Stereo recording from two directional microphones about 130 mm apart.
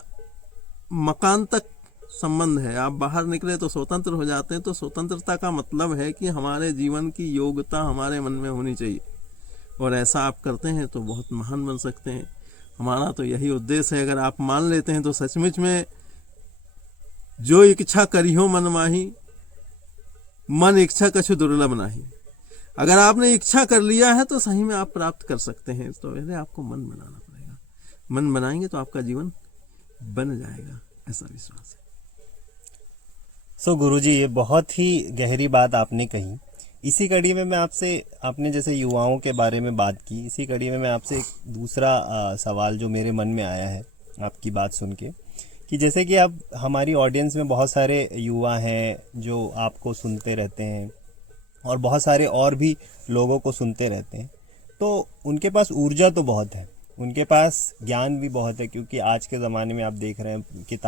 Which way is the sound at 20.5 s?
10° right (ahead or behind).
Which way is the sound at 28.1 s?
15° right (ahead or behind).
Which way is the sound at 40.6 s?
45° right (ahead or behind).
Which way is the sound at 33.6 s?
40° right (ahead or behind).